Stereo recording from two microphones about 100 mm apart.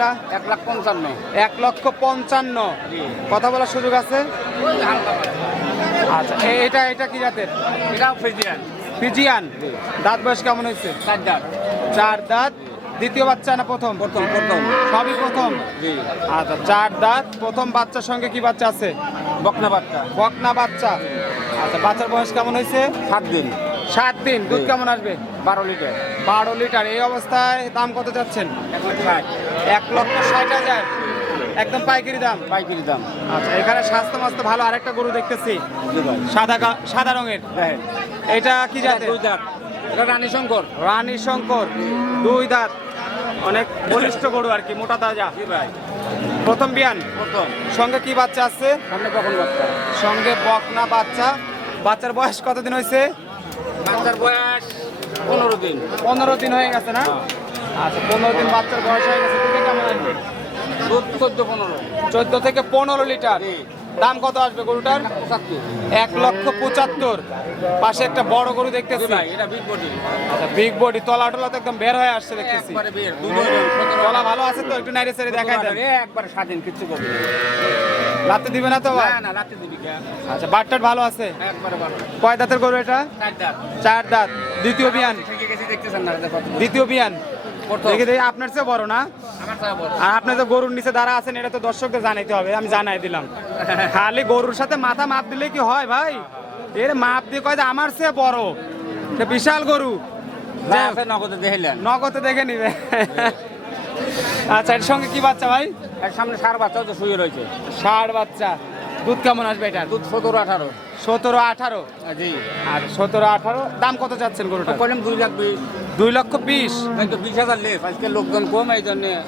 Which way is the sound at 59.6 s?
5° right (ahead or behind).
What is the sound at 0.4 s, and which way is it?
Speech, 35° left (ahead or behind).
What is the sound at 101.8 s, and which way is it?
Speech, 5° left (ahead or behind).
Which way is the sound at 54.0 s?
50° left (ahead or behind).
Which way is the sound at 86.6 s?
Centre (ahead or behind).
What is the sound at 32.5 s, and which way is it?
A man's voice, 40° left (ahead or behind).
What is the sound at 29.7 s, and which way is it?
A man's voice, 5° left (ahead or behind).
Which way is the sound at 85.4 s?
30° left (ahead or behind).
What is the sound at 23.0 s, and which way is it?
Speech, 35° left (ahead or behind).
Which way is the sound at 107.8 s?
Centre (ahead or behind).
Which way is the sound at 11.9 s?
10° left (ahead or behind).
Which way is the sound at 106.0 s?
35° left (ahead or behind).